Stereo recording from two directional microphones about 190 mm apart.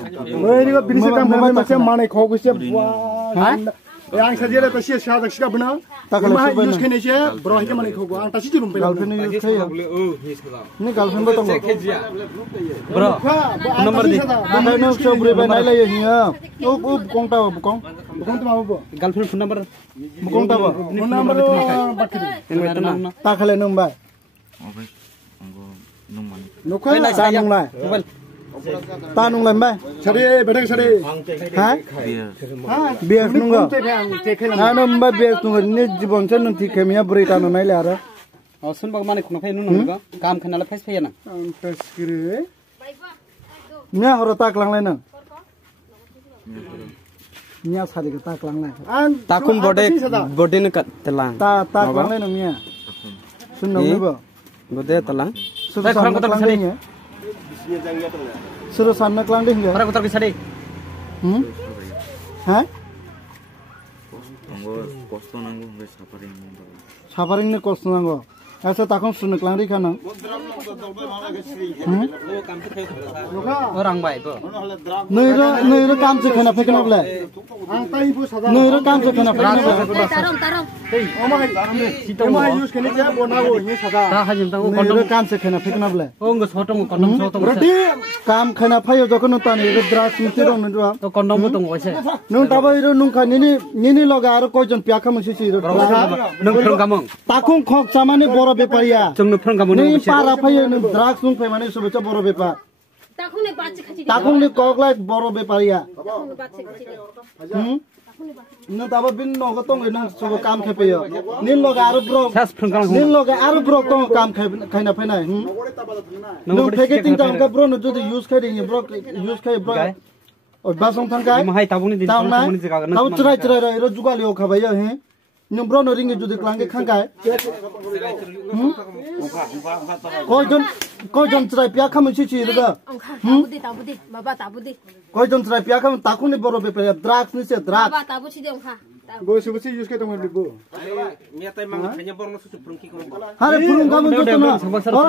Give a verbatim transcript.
Oi, ini beri saya tambah macam mana kau guysnya wah. Yang saja ada pasti siapa tak siapa benar. Mah use kene je, bro itu mana kau gua. Tasi cium pelak. Galpen use kaya. Ini galpen betul nggak? Bro, nomor di. Mana nak coba beri banai lagi ni ya? Up up bukong tahu bukong. Bukong tu apa? Galpen phone number. Bukong tahu. Phone number itu macam. Tak kalau nombor. Okay. Nombor. Nombor lah. Tanung lah. Tanung lah mbak. Cari, betul cari. Hah? Biar nunggu. Nah nombor biar nunggu. Ni jibon cen nanti kami ya beri tanung naik lah. Oh, sun bagaimana kena pay nunggu juga? Kam kena lepas pay na? Lepas kiri. Ni harus tak lang lena. Ni asal kita tak lang lena. Takum body body ni kat telang. Tak tak lang lena ni. Sun nunggu ba? Body telang. Sudah sana kelang deh ni. Sudah sana kelang deh ni. Orang kotor bisa deh. Hmm? Hah? Anggo kosto nanggo nggak saparing. Saparing ni kosto nanggo. Asa takon sun kelang deh kan? Hmm? Orang baik po. Nero nero काम से खाना फेंकना बोला. Nero काम से खाना फेंकना बोला. Tarong tarong. Hey, omah kita omah use kene je bonago ini sada. ता हजिम ता nero काम से खाना फेंकना बोला. Oh enggak soto mo kondom soto. Berarti काम खाना फायो जखन ता nero dras mesti rong nero. तो kondom mo tong oise. Nung tabo iro nung kan ini ini loga aro kojon piaka mesti si iro. Nung frong kamong. Takung khok samane boro बेपारिया जोंनो फ्रं गामोन नै पारा फैयो नों ड्राग्स नुं फैमाने सबैचा बर' बेपार ताखुने बाचे खाथि ताखुने कगलाय बर' बेपारिया ताखुने बाचे खाथि हम न ताबा बिन नगो तंग न सब काम खेपैयो निन लगा आरो ब्रो सास फ्रं गाम निन लगा आरो ब्रो तंग काम खाइना फैनाय हम नों फेकेटिंग तांगा ब्रो न जदि यूज खाइदिं ब्रो यूज खाइ ब्रो ओ बासं थांगा माहाय ताबुनि दिन ताबुनि जगा न ताबु चराय चराय रो जुगालियो खाबायो हे Nyum bro no ringi judi kelang ke khangkai. Hmm? Koi jon koi jon cerai pihak kamu cici itu dah. Hmm? Tabudi tabudi, bapa tabudi. Koi jon cerai pihak kamu takut ni boro beper drugs ni se drugs. Bapa tabu cici orang. Go se besi use ke tong libu. Mia tay mang hanya boro no susu prungki kamu. Hari prung kamu tu tu na.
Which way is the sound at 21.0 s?
35° left (ahead or behind).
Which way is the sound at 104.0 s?
25° left (ahead or behind).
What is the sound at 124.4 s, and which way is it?
Speech, 20° left (ahead or behind).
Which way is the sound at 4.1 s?
20° left (ahead or behind).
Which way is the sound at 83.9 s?
10° left (ahead or behind).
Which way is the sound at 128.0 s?
30° left (ahead or behind).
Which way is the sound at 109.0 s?
25° left (ahead or behind).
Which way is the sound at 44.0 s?
15° left (ahead or behind).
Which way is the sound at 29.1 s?
15° left (ahead or behind).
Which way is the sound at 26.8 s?
15° left (ahead or behind).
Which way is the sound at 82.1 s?
10° left (ahead or behind).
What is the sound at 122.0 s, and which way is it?
A man's voice, 25° left (ahead or behind).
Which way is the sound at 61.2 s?
25° left (ahead or behind).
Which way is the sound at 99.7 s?
25° left (ahead or behind).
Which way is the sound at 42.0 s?
20° left (ahead or behind).